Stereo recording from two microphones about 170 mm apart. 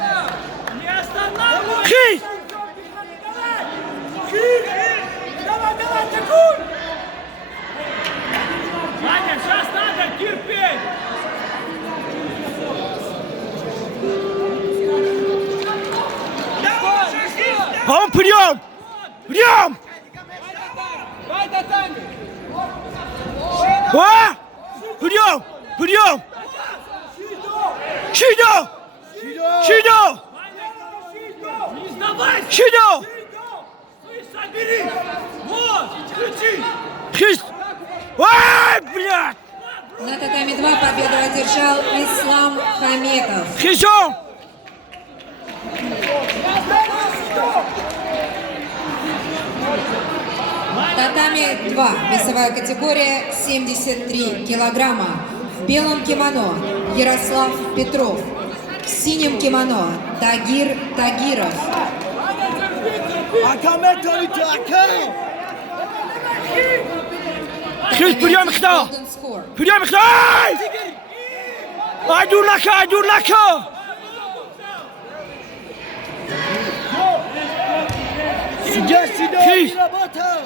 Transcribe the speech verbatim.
Крий! Давай, давай, атакуй! Ваня, сейчас надо терпеть! Он прием! Прием! А! Прием! Прием! Щидо! Щидо! Не сдавайся! Щидо! Собери! Вот! Включи! Хист! Ай, блядь! На татами два победу одержал Ислам Хаметов. Хизо! Татами два. Весовая категория семьдесят три килограмма. В белом кимоно Ярослав Петров. В синем кимоно Тагир Тагиров. Прием их на! Прием их на! Айду лака, айду лака! Сюда, сюда, работа!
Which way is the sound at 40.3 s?
30° right (ahead or behind).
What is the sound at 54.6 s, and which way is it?
A woman's voice, 30° right (ahead or behind).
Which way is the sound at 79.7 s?
90° left.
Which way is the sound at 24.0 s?
5° left (ahead or behind).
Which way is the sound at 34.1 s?
30° right (ahead or behind).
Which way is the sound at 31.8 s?
30° right (ahead or behind).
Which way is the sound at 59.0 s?
20° right (ahead or behind).